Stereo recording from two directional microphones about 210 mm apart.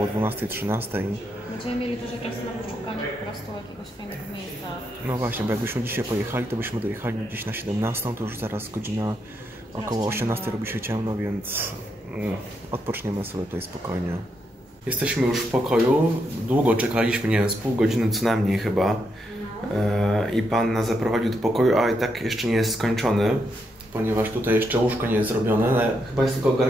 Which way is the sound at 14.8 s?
5° right (ahead or behind).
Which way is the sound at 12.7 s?
10° right (ahead or behind).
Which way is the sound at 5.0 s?
10° right (ahead or behind).